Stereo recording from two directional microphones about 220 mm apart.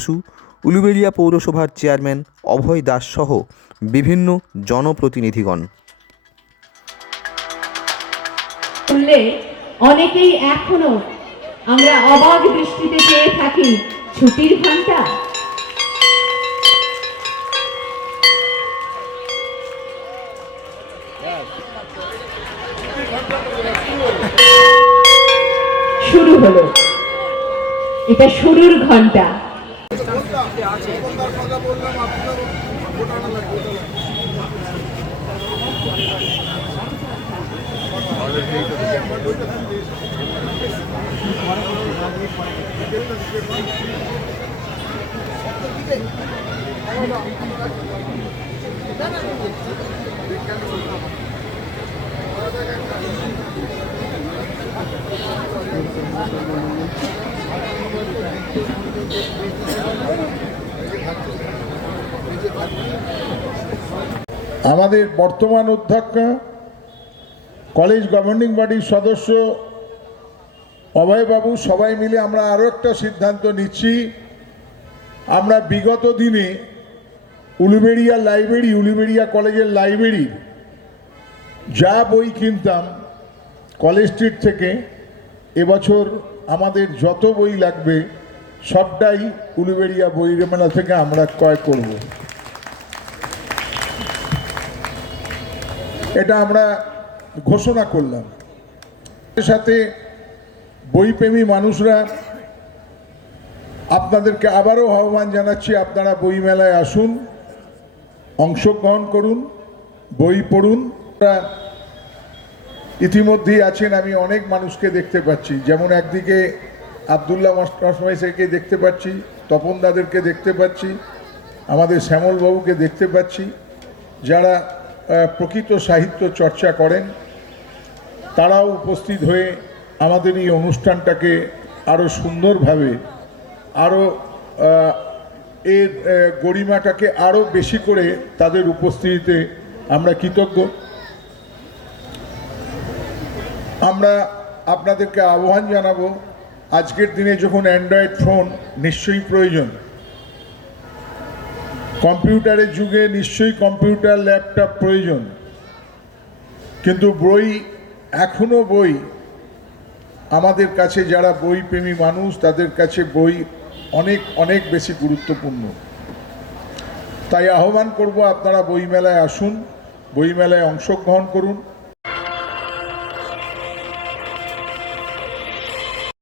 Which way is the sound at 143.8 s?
45° left (ahead or behind).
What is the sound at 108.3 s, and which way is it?
A man's voice, 45° left (ahead or behind).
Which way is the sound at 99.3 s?
45° left (ahead or behind).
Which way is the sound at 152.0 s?
45° left (ahead or behind).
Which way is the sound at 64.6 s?
45° left (ahead or behind).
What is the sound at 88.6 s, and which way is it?
A man's voice, 45° left (ahead or behind).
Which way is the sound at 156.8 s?
45° left (ahead or behind).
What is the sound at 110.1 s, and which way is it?
A man's voice, 45° left (ahead or behind).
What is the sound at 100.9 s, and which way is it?
A man's voice, 45° left (ahead or behind).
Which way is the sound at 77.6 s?
45° left (ahead or behind).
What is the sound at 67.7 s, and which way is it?
A man's voice, 45° left (ahead or behind).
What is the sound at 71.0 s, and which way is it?
A man's voice, 45° left (ahead or behind).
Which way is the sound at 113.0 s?
45° left (ahead or behind).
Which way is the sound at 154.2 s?
45° left (ahead or behind).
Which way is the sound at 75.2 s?
45° left (ahead or behind).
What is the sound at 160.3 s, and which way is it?
A man's voice, 45° left (ahead or behind).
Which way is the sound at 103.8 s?
45° left (ahead or behind).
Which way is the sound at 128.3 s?
45° left (ahead or behind).